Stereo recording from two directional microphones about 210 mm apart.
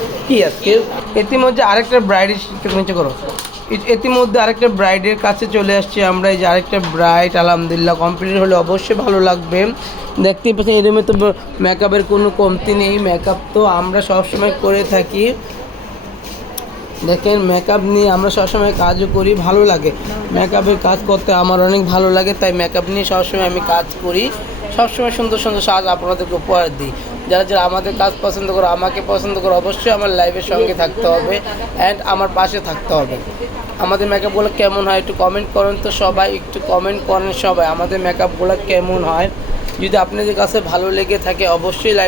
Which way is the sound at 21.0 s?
30° left (ahead or behind).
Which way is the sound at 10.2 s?
25° right (ahead or behind).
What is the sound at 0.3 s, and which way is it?
Speech, 5° left (ahead or behind).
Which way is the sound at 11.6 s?
25° left (ahead or behind).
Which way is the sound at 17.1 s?
25° left (ahead or behind).